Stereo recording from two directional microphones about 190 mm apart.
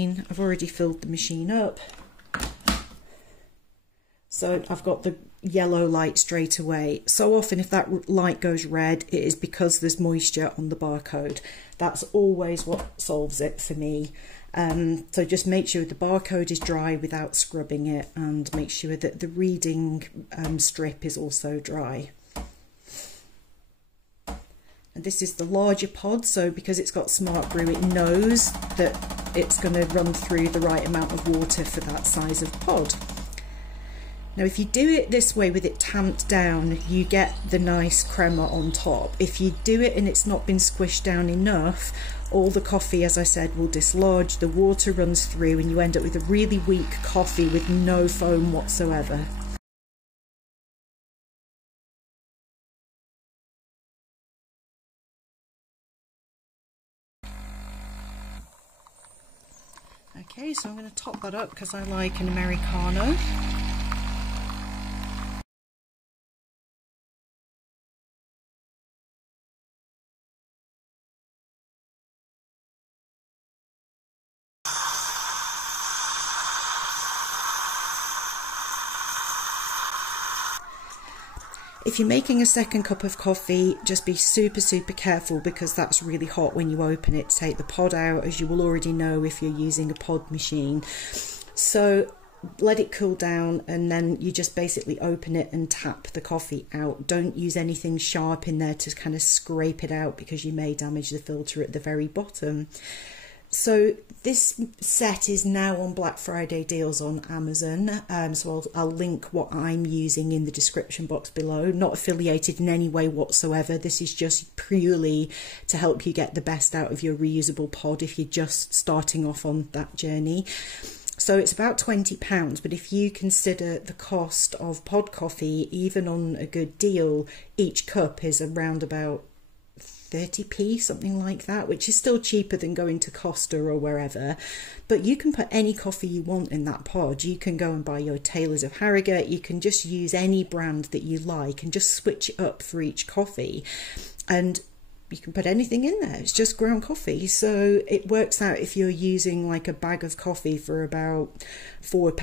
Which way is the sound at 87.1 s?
55° left (ahead or behind).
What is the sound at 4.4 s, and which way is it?
Speech, 35° left (ahead or behind).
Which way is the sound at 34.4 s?
55° left (ahead or behind).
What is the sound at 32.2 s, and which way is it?
Speech, 55° left (ahead or behind).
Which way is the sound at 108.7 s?
45° left (ahead or behind).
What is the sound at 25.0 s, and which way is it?
Speech, 55° left (ahead or behind).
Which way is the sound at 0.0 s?
55° left (ahead or behind).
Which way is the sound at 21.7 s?
55° left (ahead or behind).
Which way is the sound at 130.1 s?
50° left (ahead or behind).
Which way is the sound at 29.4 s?
55° left (ahead or behind).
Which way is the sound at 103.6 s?
50° left (ahead or behind).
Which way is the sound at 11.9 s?
35° left (ahead or behind).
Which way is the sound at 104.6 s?
35° left (ahead or behind).